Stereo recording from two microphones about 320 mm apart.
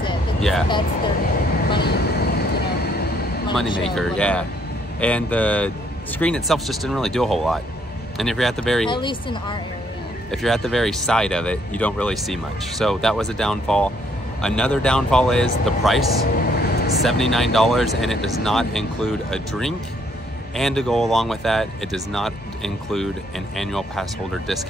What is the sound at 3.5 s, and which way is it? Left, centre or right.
Speech, centre.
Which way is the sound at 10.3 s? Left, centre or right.
Centre.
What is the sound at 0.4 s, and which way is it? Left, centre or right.
Speech, centre.